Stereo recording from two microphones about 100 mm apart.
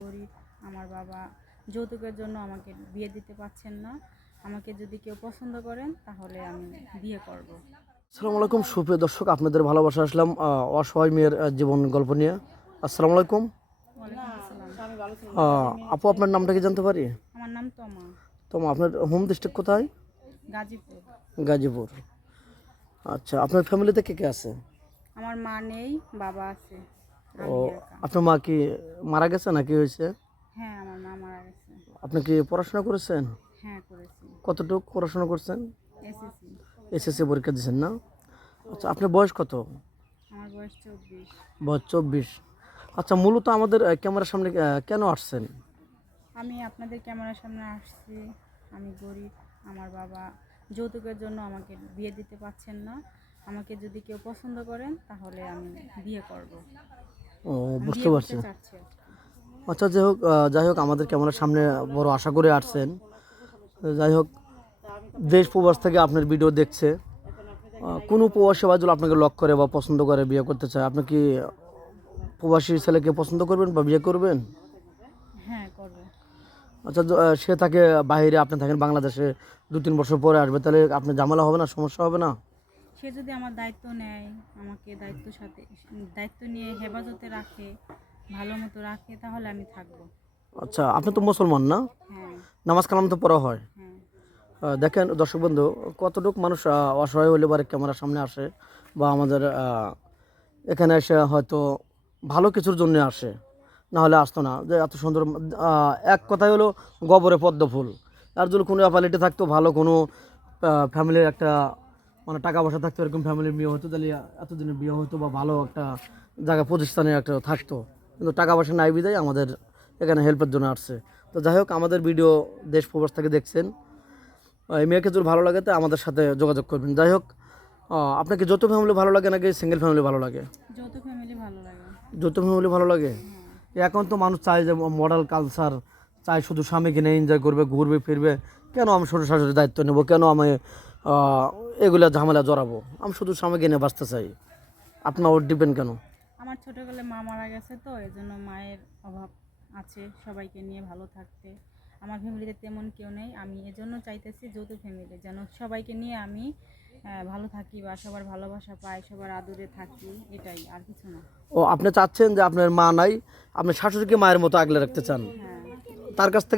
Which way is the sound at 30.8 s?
5° right (ahead or behind).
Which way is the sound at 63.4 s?
15° right (ahead or behind).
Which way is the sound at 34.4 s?
5° right (ahead or behind).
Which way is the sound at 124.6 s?
5° left (ahead or behind).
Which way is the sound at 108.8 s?
45° right (ahead or behind).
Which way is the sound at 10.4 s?
40° right (ahead or behind).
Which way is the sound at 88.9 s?
25° right (ahead or behind).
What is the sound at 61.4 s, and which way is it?
Speech, 35° right (ahead or behind).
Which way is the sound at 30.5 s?
25° right (ahead or behind).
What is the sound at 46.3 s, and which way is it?
Speech, 40° right (ahead or behind).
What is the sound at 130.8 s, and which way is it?
A woman's voice, 45° right (ahead or behind).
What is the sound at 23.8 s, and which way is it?
Speech, centre (ahead or behind).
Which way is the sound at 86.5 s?
45° right (ahead or behind).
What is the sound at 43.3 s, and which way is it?
Speech, centre (ahead or behind).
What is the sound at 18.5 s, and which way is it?
Speech, centre (ahead or behind).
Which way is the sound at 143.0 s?
Centre (ahead or behind).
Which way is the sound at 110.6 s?
15° right (ahead or behind).